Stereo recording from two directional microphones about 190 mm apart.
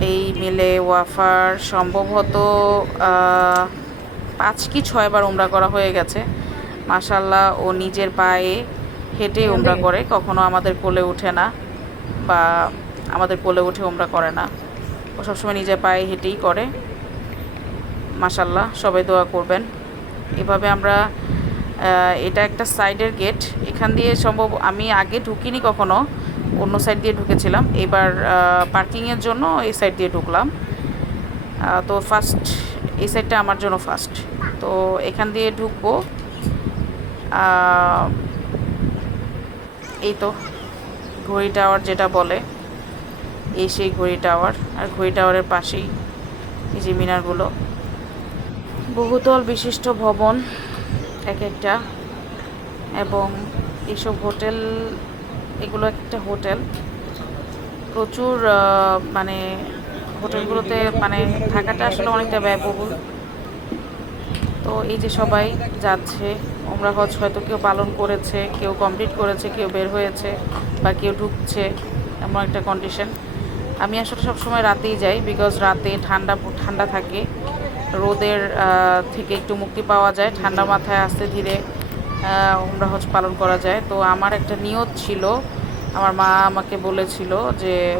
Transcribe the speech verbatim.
এই মিলে ওয়াফার সম্ভবত পাঁচ কি ছয়বার উমরা করা হয়ে গেছে। মাশাআল্লাহ ও নিজের পায়ে হেঁটে উমরা করে, কখনো আমাদের কোলে উঠে না বা আমাদের কোলে উঠে উমরা করে না, ও সবসময় নিজের পায়ে হেঁটেই করে। মাশাআল্লাহ সবাই দোয়া করবেন। এভাবে আমরা, এটা একটা সাইডের গেট, এখান দিয়ে সম্ভব আমি আগে ঢুকিনি কখনো, অন্য সাইড দিয়ে ঢুকেছিলাম, এবার পার্কিংয়ের জন্য এই সাইড দিয়ে ঢুকলাম। তো ফার্স্ট এই সাইডটা আমার জন্য ফার্স্ট, তো এখান দিয়ে ঢুকবো। এই তো ঘড়ি টাওয়ার যেটা বলে, এই সেই ঘড়ি টাওয়ার, আর ঘড়ি টাওয়ারের পাশেই এই যে মিনারগুলো, বহুতল বিশিষ্ট ভবন এক একটা, এবং এইসব হোটেল, এগুলো একটা হোটেল, প্রচুর মানে হোটেলগুলোতে মানে থাকাটা আসলে অনেকটা ব্যয়বহুল। তো এই যে সবাই যাচ্ছে উমরা হজ, হয়তো কেউ পালন করেছে, কেউ কমপ্লিট করেছে, কেউ বের হয়েছে বা কেউ ঢুকছে, এমন একটা কন্ডিশন। আমি আসলে সবসময় রাতেই যাই, বিকজ রাতে ঠান্ডা ঠান্ডা থাকে, রোদের থেকে একটু মুক্তি পাওয়া যায়, ঠান্ডা মাথায় আস্তে ধীরে উমরা হজ পালন করা যায়। তো আমার একটা নিয়ত ছিল, আমার মা আমাকে বলেছিল যে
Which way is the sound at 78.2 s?
5° right (ahead or behind).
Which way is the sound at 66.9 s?
5° right (ahead or behind).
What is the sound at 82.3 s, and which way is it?
Speech, 5° right (ahead or behind).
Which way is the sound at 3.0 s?
5° right (ahead or behind).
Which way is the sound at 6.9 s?
5° right (ahead or behind).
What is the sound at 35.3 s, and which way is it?
Speech, 30° right (ahead or behind).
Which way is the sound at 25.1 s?
35° right (ahead or behind).